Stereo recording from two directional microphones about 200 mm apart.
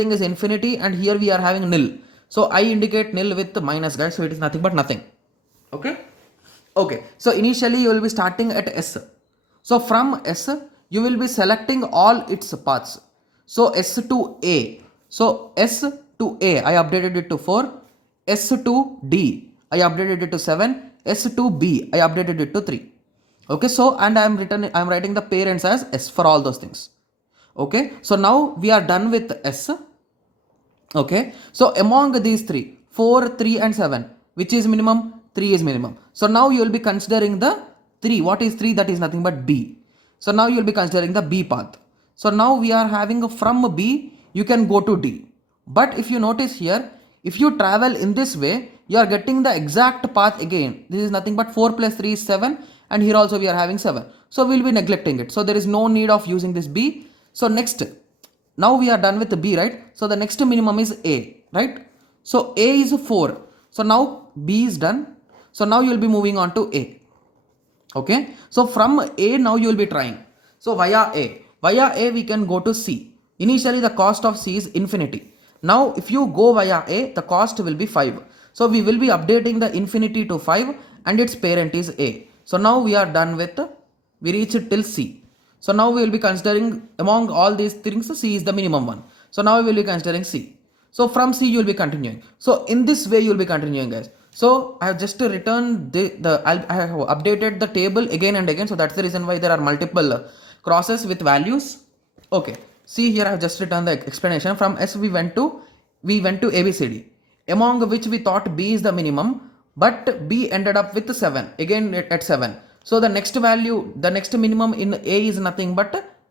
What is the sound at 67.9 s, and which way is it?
Speech, 25° right (ahead or behind).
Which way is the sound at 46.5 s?
25° right (ahead or behind).